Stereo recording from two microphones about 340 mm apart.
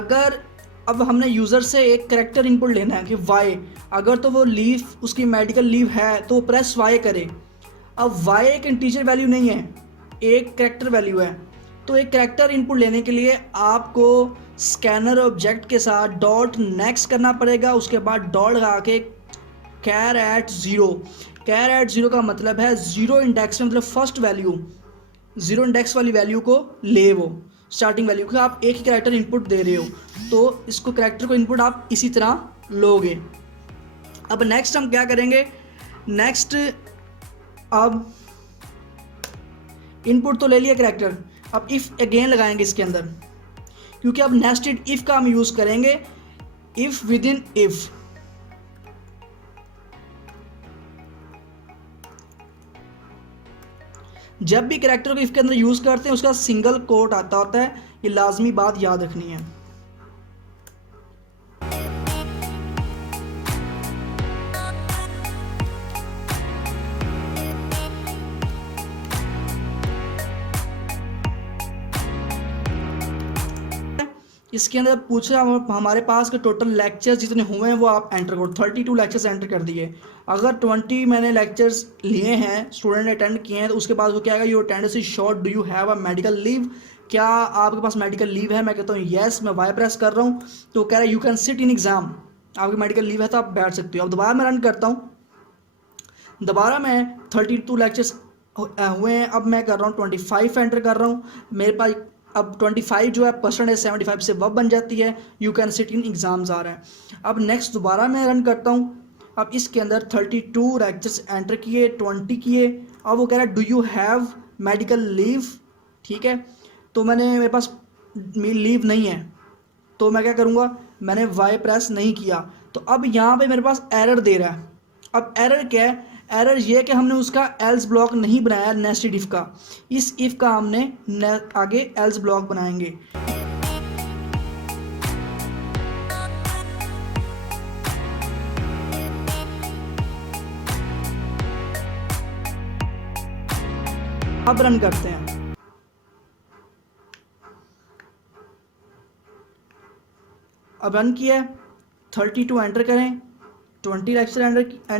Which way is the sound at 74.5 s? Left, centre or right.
Centre.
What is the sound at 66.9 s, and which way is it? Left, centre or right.
Music, centre.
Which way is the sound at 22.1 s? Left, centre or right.
Centre.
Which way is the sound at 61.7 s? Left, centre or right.
Centre.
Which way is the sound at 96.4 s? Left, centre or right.
Centre.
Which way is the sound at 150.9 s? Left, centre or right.
Centre.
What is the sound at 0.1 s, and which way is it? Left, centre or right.
A woman's voice, centre.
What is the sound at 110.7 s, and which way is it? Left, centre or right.
Speech, centre.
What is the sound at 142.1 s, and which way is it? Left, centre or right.
Music, centre.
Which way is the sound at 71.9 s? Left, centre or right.
Centre.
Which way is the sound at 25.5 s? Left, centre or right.
Centre.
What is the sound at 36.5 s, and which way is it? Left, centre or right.
A woman's voice, right.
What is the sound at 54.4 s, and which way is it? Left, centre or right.
Speech, centre.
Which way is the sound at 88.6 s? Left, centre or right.
Centre.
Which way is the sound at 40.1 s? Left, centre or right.
Centre.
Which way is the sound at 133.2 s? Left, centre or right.
Centre.